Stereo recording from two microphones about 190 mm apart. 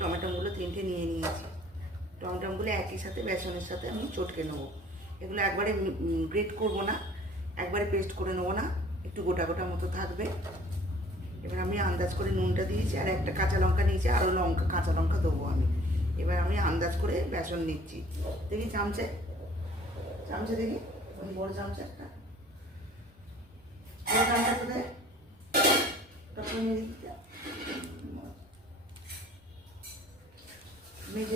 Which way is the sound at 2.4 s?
45° right (ahead or behind).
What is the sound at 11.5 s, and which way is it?
A woman's voice, 45° right (ahead or behind).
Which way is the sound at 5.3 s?
45° right (ahead or behind).